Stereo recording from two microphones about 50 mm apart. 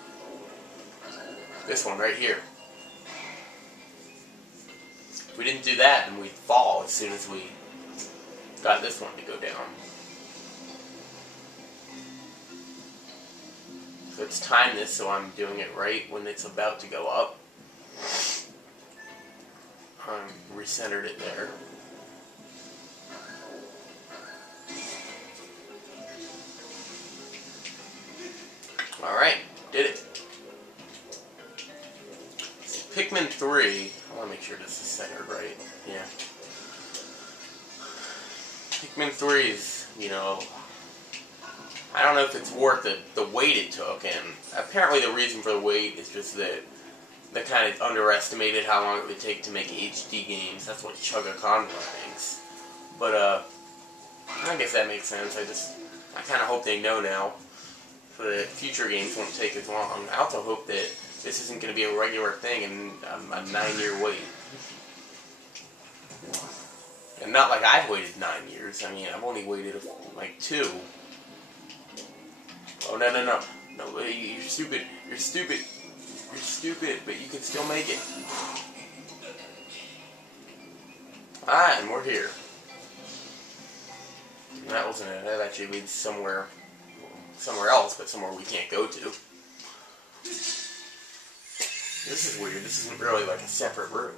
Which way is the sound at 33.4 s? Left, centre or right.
Left.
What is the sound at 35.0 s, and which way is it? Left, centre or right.
Speech, left.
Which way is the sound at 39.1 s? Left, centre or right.
Left.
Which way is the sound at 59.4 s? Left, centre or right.
Left.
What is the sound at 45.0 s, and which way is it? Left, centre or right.
Speech, left.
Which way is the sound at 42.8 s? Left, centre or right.
Left.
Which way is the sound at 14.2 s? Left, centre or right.
Left.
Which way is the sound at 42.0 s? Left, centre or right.
Left.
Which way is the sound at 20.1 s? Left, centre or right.
Left.